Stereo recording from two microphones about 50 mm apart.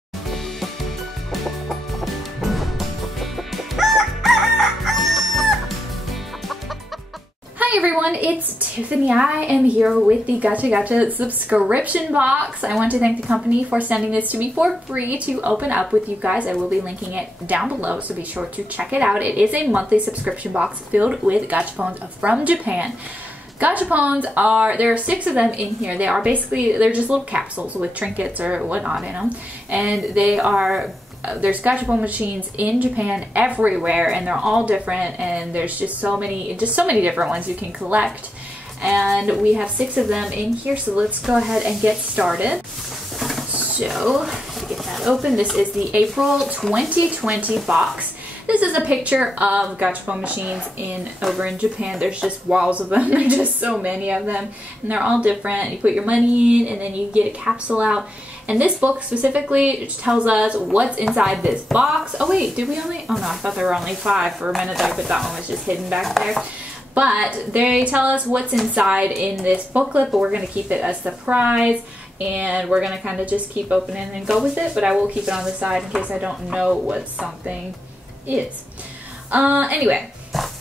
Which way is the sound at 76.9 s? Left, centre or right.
Right.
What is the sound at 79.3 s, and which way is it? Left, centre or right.
A woman's voice, right.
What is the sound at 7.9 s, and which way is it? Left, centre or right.
A woman's voice, right.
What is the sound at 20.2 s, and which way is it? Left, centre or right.
A woman's voice, centre.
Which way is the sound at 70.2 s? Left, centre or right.
Centre.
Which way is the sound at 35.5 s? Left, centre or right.
Right.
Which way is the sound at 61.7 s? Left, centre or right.
Centre.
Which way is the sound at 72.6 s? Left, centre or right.
Centre.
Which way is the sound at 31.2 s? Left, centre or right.
Right.